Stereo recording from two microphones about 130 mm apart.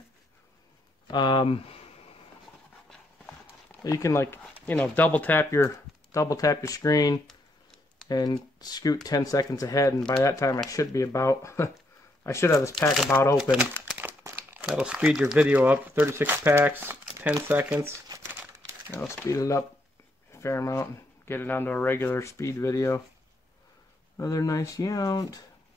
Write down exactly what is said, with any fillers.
Um, you can like, you know, double tap your double tap your screen and scoot ten seconds ahead, and by that time I should be about I should have this pack about opened. That'll speed your video up. thirty-six packs, ten seconds. That'll speed it up a fair amount and get it onto a regular speed video. Another nice yount.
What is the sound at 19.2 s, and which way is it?
Speech, 25° left (ahead or behind).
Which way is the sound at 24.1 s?
25° left (ahead or behind).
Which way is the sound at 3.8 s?
25° left (ahead or behind).